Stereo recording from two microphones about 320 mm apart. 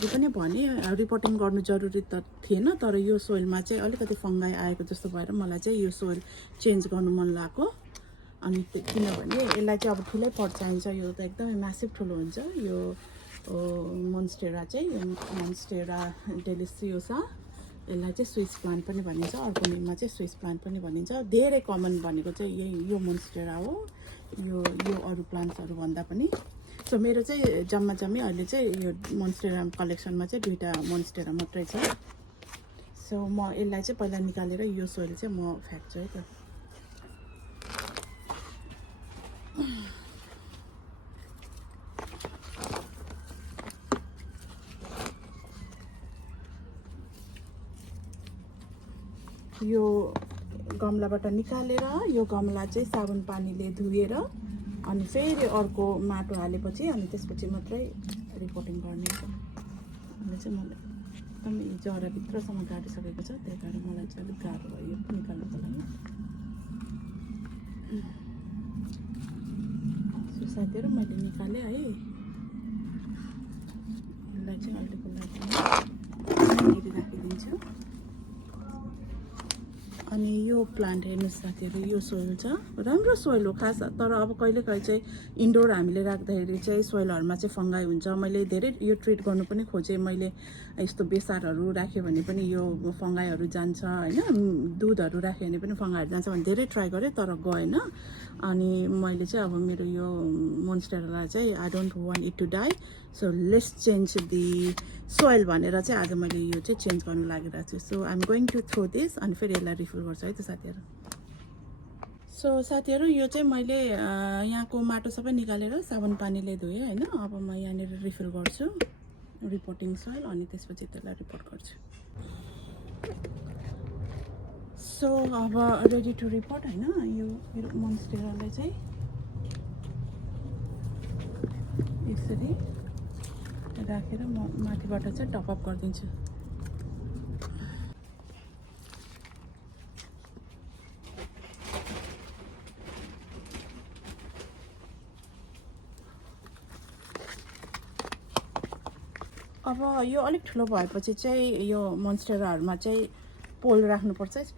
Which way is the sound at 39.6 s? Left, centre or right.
Centre.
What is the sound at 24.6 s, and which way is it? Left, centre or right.
Speech, centre.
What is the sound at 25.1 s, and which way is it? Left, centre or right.
Speech, centre.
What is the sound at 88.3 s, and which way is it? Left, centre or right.
A woman's voice, centre.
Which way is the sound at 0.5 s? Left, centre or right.
Centre.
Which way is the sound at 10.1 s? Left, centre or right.
Centre.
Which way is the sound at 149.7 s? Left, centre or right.
Centre.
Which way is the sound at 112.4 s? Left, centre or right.
Centre.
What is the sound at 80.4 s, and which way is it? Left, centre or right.
A woman's voice, centre.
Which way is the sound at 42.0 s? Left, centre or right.
Centre.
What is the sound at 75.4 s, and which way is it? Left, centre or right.
Biting, centre.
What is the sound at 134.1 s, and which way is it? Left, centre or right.
Speech, centre.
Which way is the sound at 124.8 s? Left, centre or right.
Centre.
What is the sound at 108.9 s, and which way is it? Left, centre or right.
A woman's voice, centre.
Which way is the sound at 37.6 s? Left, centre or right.
Centre.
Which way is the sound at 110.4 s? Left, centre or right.
Centre.